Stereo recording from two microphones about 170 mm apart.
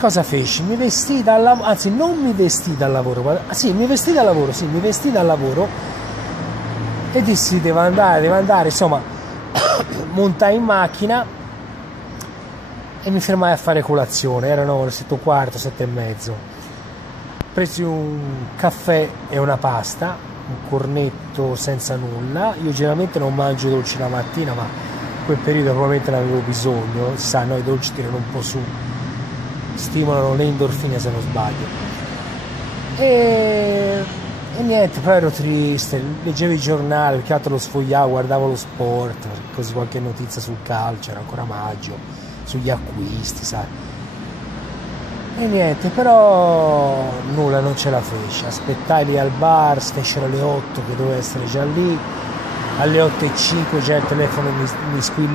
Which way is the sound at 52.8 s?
20° right (ahead or behind).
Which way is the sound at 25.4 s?
20° right (ahead or behind).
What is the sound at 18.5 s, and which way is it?
Speech, 15° right (ahead or behind).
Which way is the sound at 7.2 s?
15° right (ahead or behind).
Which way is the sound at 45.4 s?
20° right (ahead or behind).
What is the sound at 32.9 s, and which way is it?
Speech, 20° right (ahead or behind).